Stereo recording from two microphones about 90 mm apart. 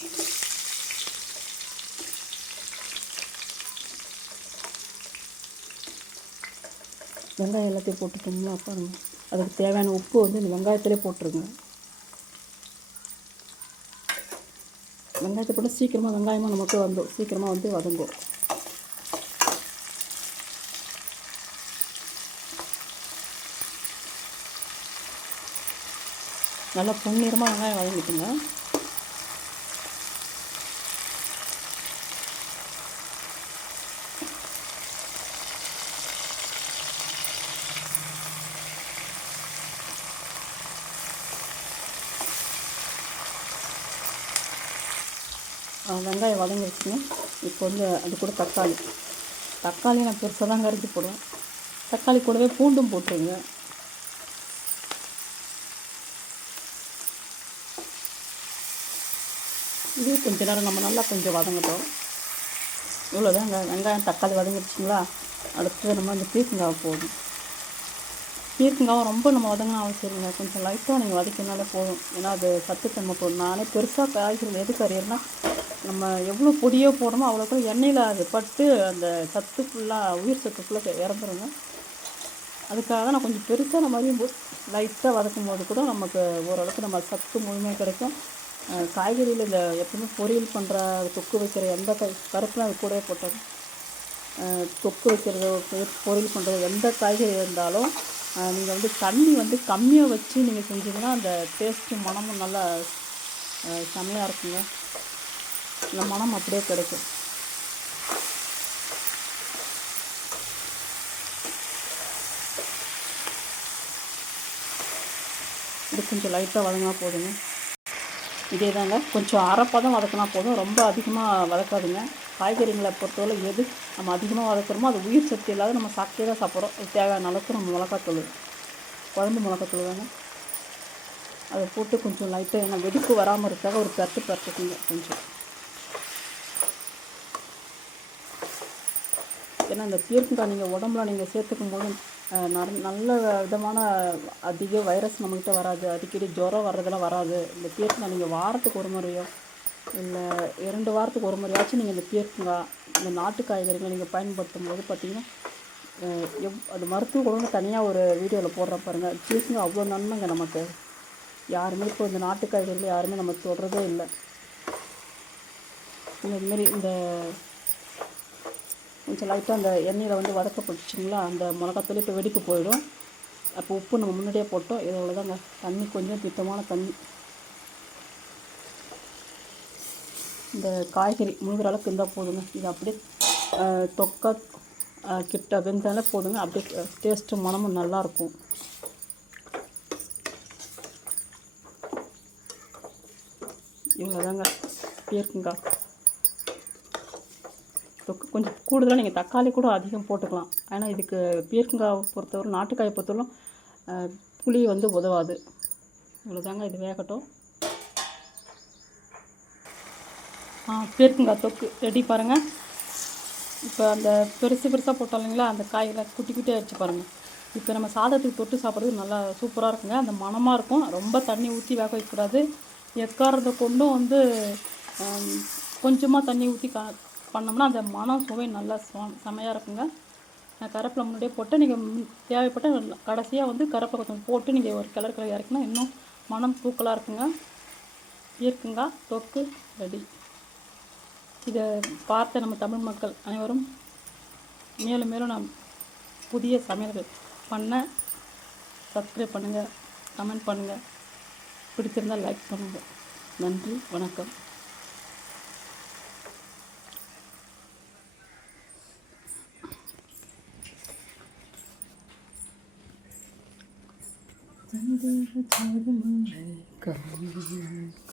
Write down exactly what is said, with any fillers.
வெங்காயம் எல்லாத்தையும் போட்டுட்டோம்னா பாருங்கள், அதுக்கு தேவையான உப்பு வந்து இந்த வெங்காயத்திலே போட்டுருங்க. வெங்காயத்தை போட்டு சீக்கிரமாக வெங்காயமாக நமக்கு வந்துடும், சீக்கிரமாக வந்து வதங்கும். நல்லா பொன்னிறமாக வெங்காயம் வதங்கிட்டுங்க. வெங்காயம் வதங்கிடுச்சுங்க. இப்போ வந்து அது கூட தக்காளி தக்காளி நான் பெருசாக தான் கரைச்சி போடுவேன். தக்காளி கூடவே பூண்டும் போட்டுருங்க. இது கொஞ்சம் நேரம் நம்ம நல்லா கொஞ்சம் வதங்கட்டும். இவ்வளோதாங்க, வெங்காயம் தக்காளி வதங்கிடுச்சிங்களா. அடுத்து நம்ம அந்த பீர்க்கங்காவை போதும். பீர்க்கங்காவை ரொம்ப நம்ம வதங்கினா அவசியம் இல்லைங்க, கொஞ்சம் லைட்டாக நீங்கள் வதக்கினாலே போதும். ஏன்னா அது சத்துத்தன்மை போடும். நானே பெருசாக காய்கறி எது கறியர்னா நம்ம எவ்வளோ பொடியோ போடணுமோ அவ்வளோக்கு எண்ணெயில் அது பட்டு அந்த சத்து ஃபுல்லாக உயிர் சத்து ஃபுல்லாக இறந்துருங்க. அதுக்காக தான் நான் கொஞ்சம் பெருசாக நம்ம மாதிரியும் லைட்டாக வதக்கும் போது கூட நமக்கு ஓரளவுக்கு நம்ம சத்து முழுமையாக கிடைக்கும். காய்கறியில் இந்த எப்பவுமே பொரியல் பண்ணுற தொக்கு வைக்கிற எந்த காய் கருப்புலாம் அது கூடவே போட்டாங்க. தொக்கு வைக்கிறது பொரியல் பண்ணுறது எந்த காய்கறி இருந்தாலும் நீங்கள் வந்து தண்ணி வந்து கம்மியாக வச்சு நீங்கள் செஞ்சிங்கன்னா அந்த டேஸ்ட்டு மனமும் நல்லா செம்மையாக இருக்குங்க. இந்த மனம் அப்படியே கிடைக்கும். இது கொஞ்சம் லைட்டாக வதங்கினா போதுங்க. இதே தாங்க, கொஞ்சம் அரைப்பதம் வதக்கினா போதும், ரொம்ப அதிகமாக வதக்காதுங்க. காய்கறிகளை பொறுத்தவரை எது நம்ம அதிகமாக வதக்குறோமோ அது உயிர் சக்தி இல்லாத நம்ம சாப்பிட்டே தான் சாப்பிட்றோம். அது தேவையான அளவுக்கு நம்ம மிளகாத்தூள், குழம்பு மிளகாத்தூள் தாங்க, அதை போட்டு கொஞ்சம் லைட்டாக என்ன வெடிப்பு வராமல் இருக்காக ஒரு பரட்டு பரட்டுக்குங்க. கொஞ்சம் ஏன்னா இந்த பீர்க்கங்காய் நீங்கள் உடம்புல நீங்கள் சேர்த்துக்கும் போது நல்ல விதமான அதிக வைரஸ் நம்மக்கிட்ட வராது, அடிக்கடி ஜுரம் வர்றதெல்லாம் வராது. இந்த பீர்க்கங்காய் நீங்கள் வாரத்துக்கு ஒரு முறையோ இல்லை இரண்டு வாரத்துக்கு ஒரு முறையாச்சும் நீங்கள் இந்த பீர்க்கங்காய் இந்த நாட்டு காய்கறிகளை நீங்கள் பயன்படுத்தும் போது பார்த்திங்கன்னா எவ் அது மருத்துவ குணம்னு தனியாக ஒரு வீடியோவில் போடுற பாருங்கள். பீர்க்கங்காய் அவ்வளோ நன்மைங்க நமக்கு. யாருமே இப்போ இந்த நாட்டு காய்கறிகள் யாருமே நம்ம தொடுறதே இல்லை. இதுமாரி இந்த கொஞ்சம் லைட்டாக அந்த எண்ணெயில் வந்து வதக்கப்பட்டுச்சிங்களா, அந்த மிளகாத்தூள் இப்போ வெடிப்பு போயிடும். அப்போ உப்பு நம்ம முன்னாடியே போட்டோம். இதோட தாங்க தண்ணி கொஞ்சம் திட்டமான தண்ணி. இந்த காய்கறி முழுகிற அளவுக்கு இருந்தால் போதுங்க. இது அப்படியே தொக்கா கிட்ட வெந்தாலே போதுங்க. அப்படியே டேஸ்ட்டு மனமும் நல்லாயிருக்கும். இவ்வளோ தாங்க பீர்க்கங்காய் தொக்கு. கொஞ்சம் கூடுதலாக நீங்கள் தக்காளி கூட அதிகம் போட்டுக்கலாம். ஆனால் இதுக்கு பீர்க்கங்காய் பொறுத்தவரை நாட்டுக்காயை பொறுத்தவரைக்கும் புளி வந்து உதவாது. இவ்வளோதாங்க, இது வேகட்டும். ஆ பீர்க்கங்காய் தொக்கு ரெடி பாருங்கள். இப்போ அந்த பெருசு பெருசாக போட்டோம் இல்லைங்களா, அந்த காயில் குட்டி குட்டியாக வச்சு பாருங்கள். இப்போ நம்ம சாதத்துக்கு தொட்டு சாப்பிட்றது நல்லா சூப்பராக இருக்குங்க. அந்த மணமாக இருக்கும். ரொம்ப தண்ணி ஊற்றி வேக வைக்கக்கூடாது. எக்காரத்தை கொண்டும் வந்து கொஞ்சமாக தண்ணி ஊற்றி கா பண்ணோம்னா அந்த மனம் சுவை நல்லா செமையாக இருக்குங்க. நான் கருப்பில் முன்னாடியே போட்டு நீங்கள் தேவைப்பட்ட கடைசியாக வந்து கருப்பில் கொஞ்சம் போட்டு நீங்கள் ஒரு கிளறு கிளறி இறக்கினா இன்னும் மனம் தூக்கலாக இருக்குங்க. பீர்க்கங்காய் தொக்கு ரெடி. இதை பார்த்த நம்ம தமிழ் மக்கள் அனைவரும் மேலும் மேலும் நான் புதிய சமையல்கள் பண்ண சப்ஸ்கிரைப் பண்ணுங்கள், கமெண்ட் பண்ணுங்கள், பிடிச்சிருந்தால் லைக் பண்ணுங்கள். நன்றி, வணக்கம். சந்தேக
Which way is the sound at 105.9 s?
15° right (ahead or behind).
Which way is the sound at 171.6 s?
5° left (ahead or behind).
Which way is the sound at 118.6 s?
Centre (ahead or behind).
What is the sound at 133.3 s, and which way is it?
Speech, 5° left (ahead or behind).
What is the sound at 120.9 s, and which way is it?
Frying, centre (ahead or behind).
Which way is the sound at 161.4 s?
25° left (ahead or behind).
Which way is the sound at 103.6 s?
5° right (ahead or behind).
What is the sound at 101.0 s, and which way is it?
Speech, 5° right (ahead or behind).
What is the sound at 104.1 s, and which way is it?
Frying, 15° right (ahead or behind).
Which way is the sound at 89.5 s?
20° right (ahead or behind).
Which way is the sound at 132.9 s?
10° right (ahead or behind).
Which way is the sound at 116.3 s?
5° right (ahead or behind).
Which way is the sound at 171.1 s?
20° right (ahead or behind).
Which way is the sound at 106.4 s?
20° right (ahead or behind).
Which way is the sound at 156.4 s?
20° left (ahead or behind).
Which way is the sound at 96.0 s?
25° right (ahead or behind).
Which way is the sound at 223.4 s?
5° left (ahead or behind).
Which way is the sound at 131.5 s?
25° right (ahead or behind).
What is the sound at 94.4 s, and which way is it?
Frying, 15° right (ahead or behind).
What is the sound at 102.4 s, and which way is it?
Frying, 15° right (ahead or behind).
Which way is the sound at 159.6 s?
35° left (ahead or behind).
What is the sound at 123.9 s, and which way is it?
Frying, 5° right (ahead or behind).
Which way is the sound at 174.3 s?
10° right (ahead or behind).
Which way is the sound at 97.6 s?
10° right (ahead or behind).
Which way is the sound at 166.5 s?
15° left (ahead or behind).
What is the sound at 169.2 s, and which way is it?
Speech, 30° left (ahead or behind).